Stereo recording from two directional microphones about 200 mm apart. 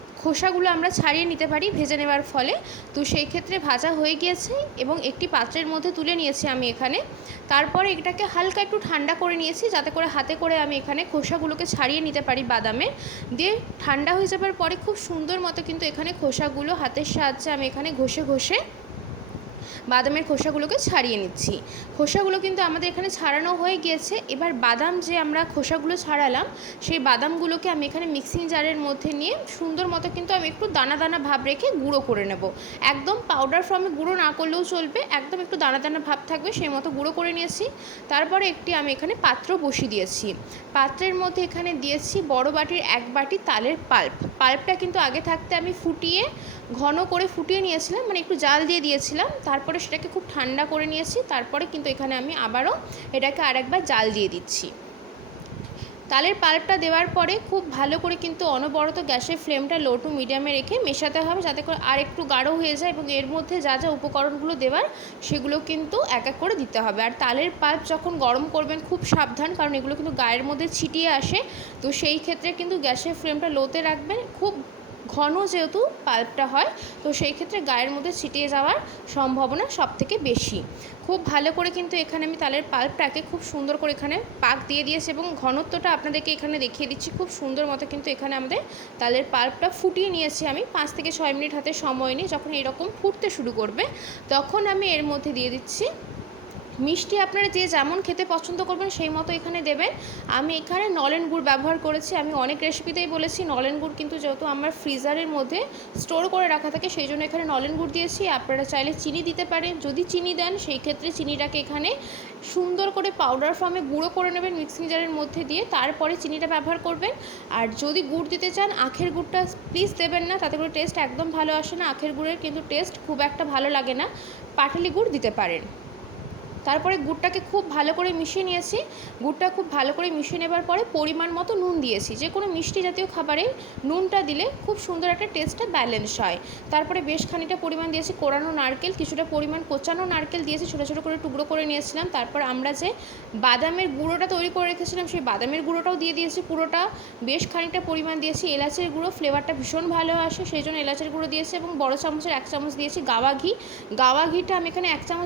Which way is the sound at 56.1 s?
35° right (ahead or behind).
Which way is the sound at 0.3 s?
40° right (ahead or behind).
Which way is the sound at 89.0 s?
35° right (ahead or behind).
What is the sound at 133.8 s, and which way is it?
A woman's voice, 25° right (ahead or behind).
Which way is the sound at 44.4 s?
40° right (ahead or behind).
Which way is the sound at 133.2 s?
30° right (ahead or behind).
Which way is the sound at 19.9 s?
40° right (ahead or behind).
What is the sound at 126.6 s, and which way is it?
A woman's voice, 30° right (ahead or behind).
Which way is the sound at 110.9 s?
30° right (ahead or behind).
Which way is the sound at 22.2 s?
35° right (ahead or behind).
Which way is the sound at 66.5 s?
35° right (ahead or behind).